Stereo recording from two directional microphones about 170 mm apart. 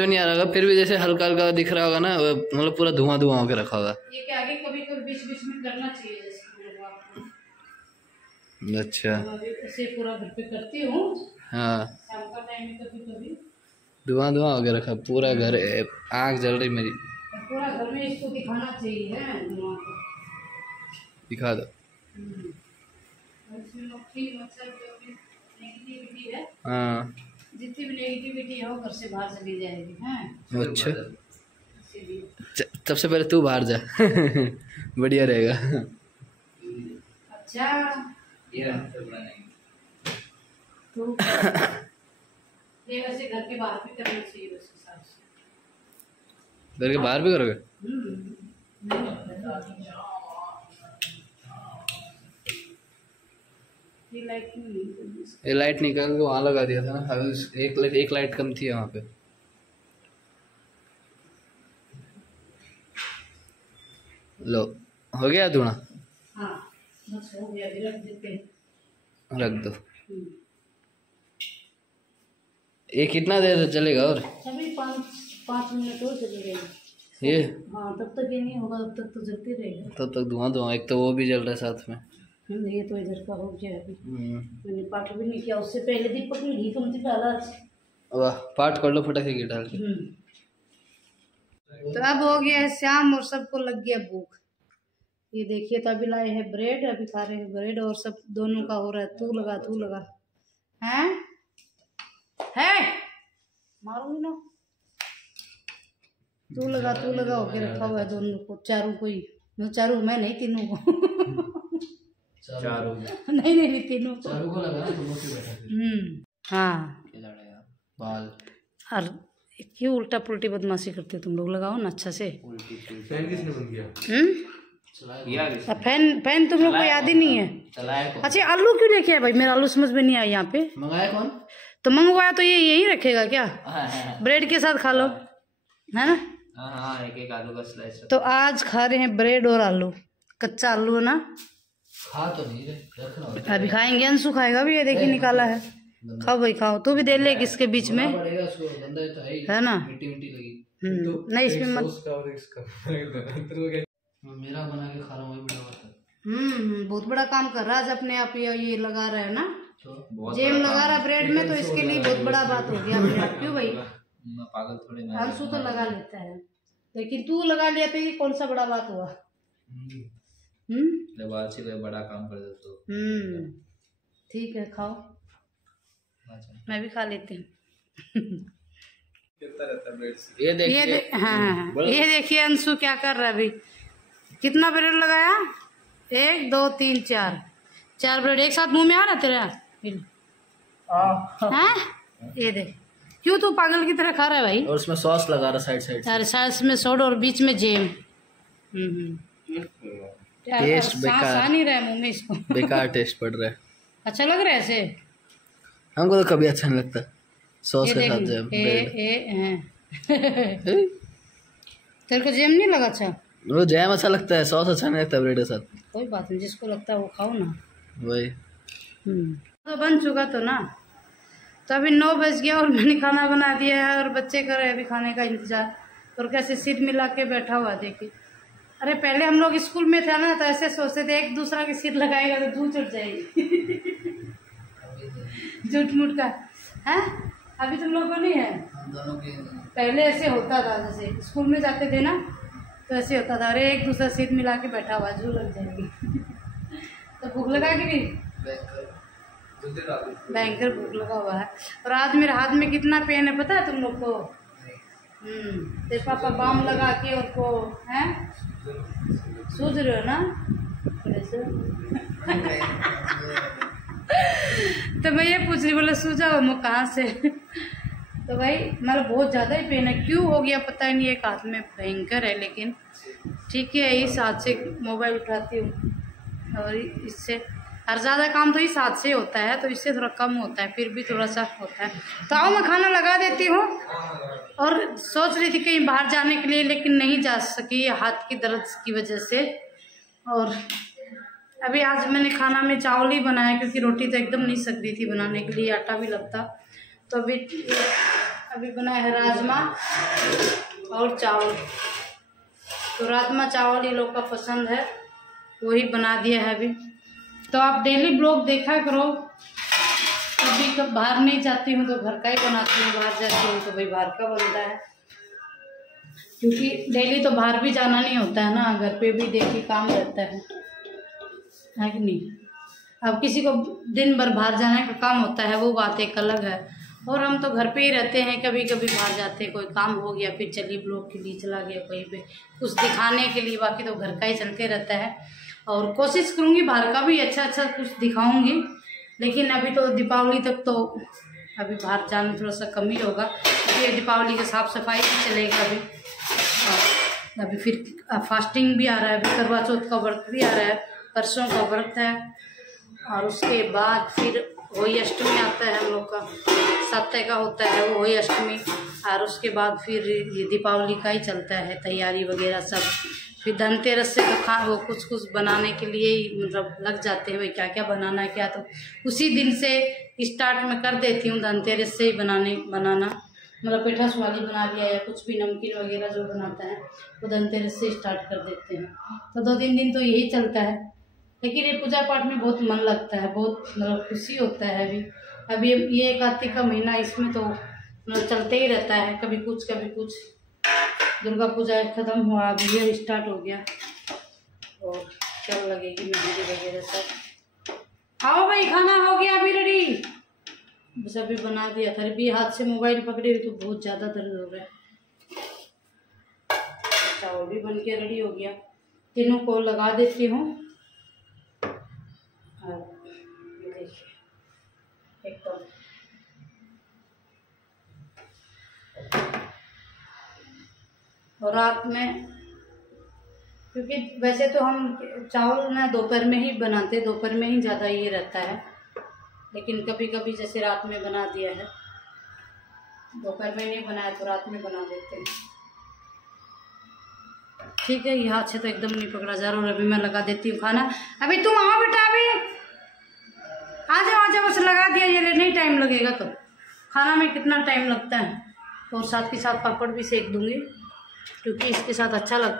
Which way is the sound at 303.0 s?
5° right (ahead or behind).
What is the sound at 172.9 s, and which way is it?
A woman's voice, 20° right (ahead or behind).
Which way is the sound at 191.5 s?
30° left (ahead or behind).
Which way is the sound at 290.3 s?
25° left (ahead or behind).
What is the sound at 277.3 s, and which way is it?
A woman's voice, 5° left (ahead or behind).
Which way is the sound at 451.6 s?
20° left (ahead or behind).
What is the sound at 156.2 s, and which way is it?
A man's voice, 20° right (ahead or behind).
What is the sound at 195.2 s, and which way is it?
Speech, 10° right (ahead or behind).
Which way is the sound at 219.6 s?
10° left (ahead or behind).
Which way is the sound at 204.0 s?
65° left (ahead or behind).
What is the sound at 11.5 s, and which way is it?
A man's voice, centre (ahead or behind).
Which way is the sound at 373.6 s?
20° left (ahead or behind).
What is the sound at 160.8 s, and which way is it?
A man's voice, 20° right (ahead or behind).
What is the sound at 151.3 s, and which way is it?
A woman's voice, 15° left (ahead or behind).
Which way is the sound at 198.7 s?
50° left (ahead or behind).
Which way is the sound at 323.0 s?
10° left (ahead or behind).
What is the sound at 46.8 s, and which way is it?
Speech, centre (ahead or behind).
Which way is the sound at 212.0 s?
65° left (ahead or behind).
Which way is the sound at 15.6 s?
15° left (ahead or behind).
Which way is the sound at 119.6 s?
10° left (ahead or behind).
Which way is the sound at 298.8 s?
20° right (ahead or behind).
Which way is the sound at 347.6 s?
5° left (ahead or behind).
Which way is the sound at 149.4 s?
15° left (ahead or behind).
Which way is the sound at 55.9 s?
25° left (ahead or behind).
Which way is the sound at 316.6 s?
10° left (ahead or behind).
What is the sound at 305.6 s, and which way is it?
A woman's voice, centre (ahead or behind).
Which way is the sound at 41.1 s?
10° right (ahead or behind).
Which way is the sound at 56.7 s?
10° right (ahead or behind).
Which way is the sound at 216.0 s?
70° left (ahead or behind).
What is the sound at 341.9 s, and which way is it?
A woman's voice, 5° left (ahead or behind).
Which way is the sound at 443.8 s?
10° left (ahead or behind).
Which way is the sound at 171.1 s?
10° left (ahead or behind).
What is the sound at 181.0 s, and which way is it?
A man's voice, 20° left (ahead or behind).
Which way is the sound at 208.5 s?
65° left (ahead or behind).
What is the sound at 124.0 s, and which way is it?
A woman's voice, 5° left (ahead or behind).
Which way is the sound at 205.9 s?
10° left (ahead or behind).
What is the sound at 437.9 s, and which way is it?
A woman's voice, 10° left (ahead or behind).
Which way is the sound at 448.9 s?
15° left (ahead or behind).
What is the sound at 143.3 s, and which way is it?
A woman's voice, 25° left (ahead or behind).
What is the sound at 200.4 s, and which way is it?
A woman's voice, 65° left (ahead or behind).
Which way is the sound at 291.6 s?
5° left (ahead or behind).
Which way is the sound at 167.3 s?
35° right (ahead or behind).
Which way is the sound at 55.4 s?
5° left (ahead or behind).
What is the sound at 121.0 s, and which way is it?
A woman's voice, 20° right (ahead or behind).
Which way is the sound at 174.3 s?
20° right (ahead or behind).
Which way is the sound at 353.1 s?
15° left (ahead or behind).